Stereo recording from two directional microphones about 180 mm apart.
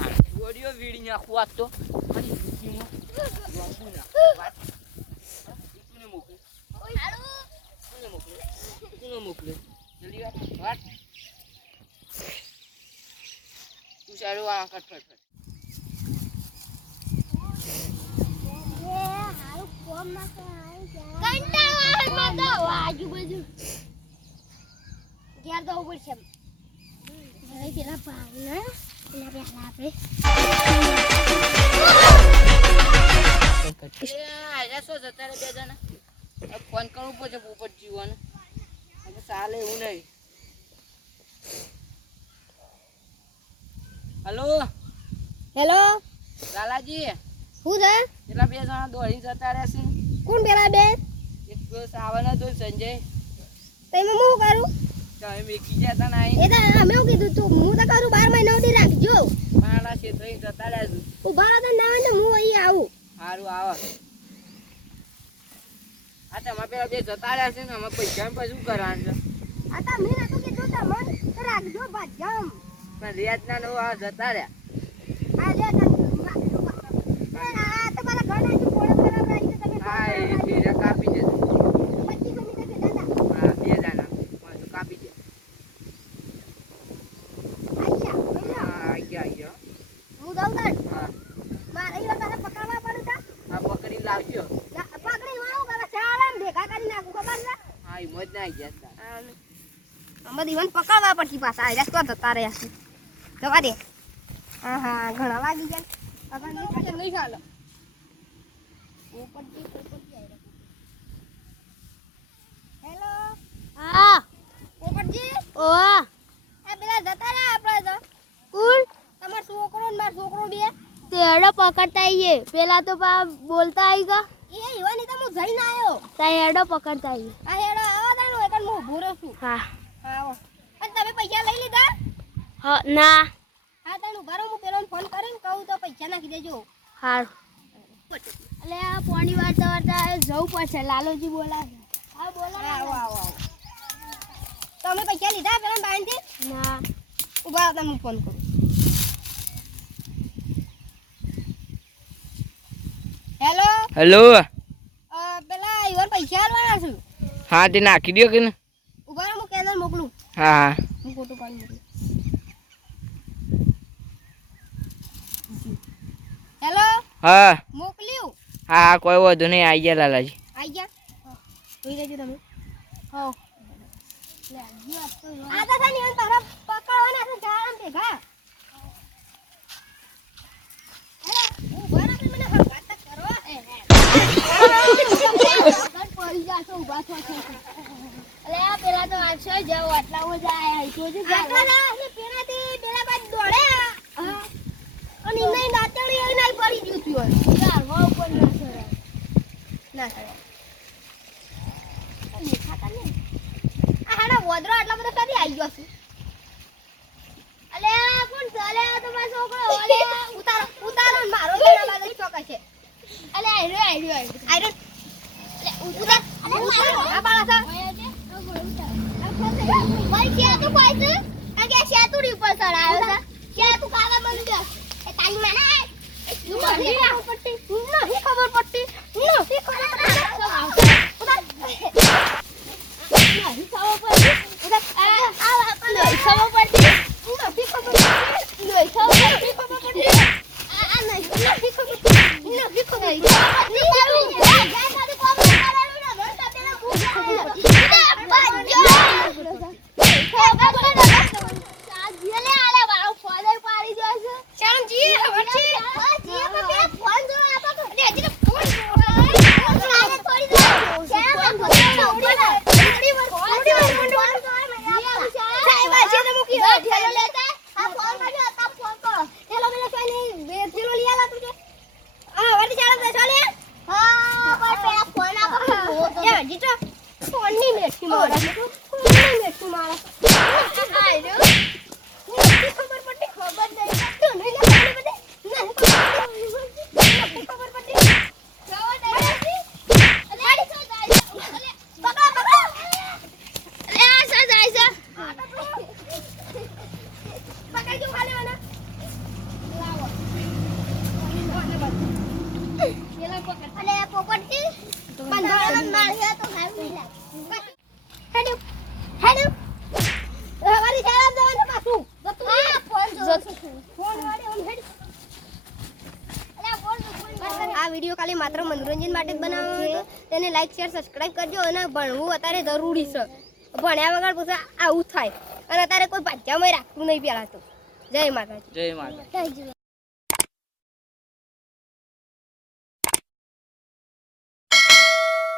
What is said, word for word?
audio વીડી નાખું આજ તો મારી જીકીમાં વાપું ના વાત તુને મોકલે તુને મોકલે તુને મોકલે જલ્દી વાત તું સારું આ કટ ફટ ફટ એ હારું કોમ ના કરાય કંટાળો આવે મત આજુબાજુ ગયા તો ઉપર છે હવે પેલા ભાઈને પેલા પેલા આપણે એ આયા સો જતા રે બે જણા ફોન કરવું પડશે પોપટ જીવન હવે ચાલે એવું નહીં હેલો હેલો લાલાજી શું છે પેલા બે જણા દોડી જતા રહેશે કોણ પેલા બે એક દિવસ આવવાનો તો સંજય તમે હું કરું તમે મેકી જતા નહીં એ તો અમે હું કીધું તું હું તો કરું બાર મહિના સુધી રાખજો મારા ક્ષેત્રે જતા રહેજો ઉભા રહો ના ને હું અહીં આવું સારું આવો આ તમારે પેલા બે જતા રહેશે ને અમે પૈસા પછી શું કરવાનું છે આ તો મેં નતું કીધું તમને તો રાખજો બાજમ પણ રિયાજ ના નો આ જતા રહ્યા આ લે રાખજો આ તો મારા ઘર ના પોળો બરાબર આવી તો તમે હા એ ઢીરા કાપી દે પચીસ મિનિટ કે દાદા હા બે દાના મને કાપી દે અચ્છા હા આયા આયા હું જાઉં તાર હા મારે ઈ તારે પકડવા પડે તા આ પકડી લાવજો પકડી વાળો કરે ચાલામ ભેગા કરી નાખું ખબર છે હા ઈ મોજ ના આવી જતા અમે દીવન પકડવા પડતી પાછા આ રસ્તો જતા રહ્યા છે જવા દે હા હા ઘણા વાગી ગયા પકડ નહીં પકડ નહીં ચાલો ઉપરથી ઉપરથી આવી હેલો હા ઉપરજી ઓવા આ પેલા જતા રહ્યા આપણે તો કુલ તમાર છોકરો ને માર છોકરો બે તેડો પકડતા આઈએ પેલા તો બા બોલતા આઈગા એ ઈવાની તો હું જઈને આયો તા હેડો પકડતા આઈએ આ હેડો આવો તાનો એકન હું ઊભો રહું છું હા આવો અને તમે પૈસા લઈ લીધા હા ના હા તાનો ઘરો હું પેલો ફોન કરીને કહું તો પૈસા નાખી દેજો હા એટલે આ પાણી વાળતા વાળતા જવું પડશે લાલોજી બોલાવે હા બોલાવે આવો આવો આવો તમે પૈસા લીધા પેલા બાંધી ના ઉભા હતા હું ફોન કરું હેલો હેલો પેલા ઈવન પૈસા આલવાના છું હા તે નાખી દો કે ને ઉભા રહો હું કેનલ મોકલું હા હા હું ફોટો પાડી મોકલું હેલો હા મોકલ્યું હા કોઈ વાંધો નહીં આવી ગયા લાલાજી આવી ગયા જોઈ લેજો તમે હો લે આ તો આ તો સાની તારા પકડવાના છે જામ ભેગા પેલા તો આવશે જાવ આટલા જાય જોજો પેલાથી પેલા બાદ દોડે અને નહીં નાતડી એ નહીં પડી ગયું તું યાર હો ઉપર ના સર ના સર અને ખાતા ને આ હાડા વોદરો આટલા બધા કદી આવી ગયો છે અલે કોણ ચાલે તો મારો છોકરો અલે ઉતારો ઉતારો મારો બેના બાદ ચોકા છે અલે આઈરો આઈરો આઈરો અલે ઉતાર અલે ઉતારો આ બાળા છે ભાઈ છે તો કોઈ છે આ કે છે તું ઉપર ચડાયો છે કે તું કાવા બન ગયો એ તારી માને નું મારી ના પડતી નહીં ખબર પડતી નહીં ખબર પડતી ઉતાર નહીં ખબર પડતી ઉતાર આ આ નહીં ખબર પડતી નહીં ખબર પડતી નહીં ખબર પડતી આ આ નહીં ખબર પડતી નહીં ખબર પડતી તારું જા મારું કામ કરેલું ના ઘરતા પેલા ભૂખ આ વિડિયો ખાલી માત્ર મનોરંજન માટે જ બનાવ્યો હતો તેને લાઈક શેર સબસ્ક્રાઇબ કરજો અને ભણવું અત્યારે જરૂરી છે ભણ્યા વગર પછી આવું થાય અને અત્યારે કોઈ ભાજ્યામાં રાખતું નહીં પેલા તો જય માતાજી જય માતાજી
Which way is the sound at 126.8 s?
25° left (ahead or behind).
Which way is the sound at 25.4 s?
Centre (ahead or behind).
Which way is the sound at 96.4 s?
5° right (ahead or behind).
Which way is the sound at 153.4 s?
30° left (ahead or behind).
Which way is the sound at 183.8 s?
Centre (ahead or behind).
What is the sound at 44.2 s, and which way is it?
Speech, 5° right (ahead or behind).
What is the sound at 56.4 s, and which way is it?
Speech, 65° right (ahead or behind).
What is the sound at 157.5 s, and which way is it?
Speech, 5° left (ahead or behind).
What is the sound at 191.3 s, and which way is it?
Speech, 20° left (ahead or behind).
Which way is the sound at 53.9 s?
40° right (ahead or behind).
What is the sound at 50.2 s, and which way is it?
A child's voice, 50° right (ahead or behind).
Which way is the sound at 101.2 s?
Centre (ahead or behind).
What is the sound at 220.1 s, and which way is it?
A child's voice, 35° right (ahead or behind).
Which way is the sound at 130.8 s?
35° left (ahead or behind).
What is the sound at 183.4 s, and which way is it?
Music, 15° left (ahead or behind).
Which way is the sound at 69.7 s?
5° left (ahead or behind).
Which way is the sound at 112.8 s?
60° left (ahead or behind).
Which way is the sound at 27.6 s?
Centre (ahead or behind).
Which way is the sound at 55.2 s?
10° left (ahead or behind).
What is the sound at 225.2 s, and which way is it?
A child's voice, 30° right (ahead or behind).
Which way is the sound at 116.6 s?
35° left (ahead or behind).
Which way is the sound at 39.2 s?
5° right (ahead or behind).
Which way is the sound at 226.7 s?
30° right (ahead or behind).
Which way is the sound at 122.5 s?
30° left (ahead or behind).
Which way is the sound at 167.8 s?
30° left (ahead or behind).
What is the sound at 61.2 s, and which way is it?
Speech, 65° right (ahead or behind).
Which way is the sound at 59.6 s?
5° left (ahead or behind).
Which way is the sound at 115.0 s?
40° left (ahead or behind).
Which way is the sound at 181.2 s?
20° left (ahead or behind).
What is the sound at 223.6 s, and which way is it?
Child singing, 30° right (ahead or behind).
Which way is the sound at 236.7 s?
Centre (ahead or behind).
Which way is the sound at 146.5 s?
20° left (ahead or behind).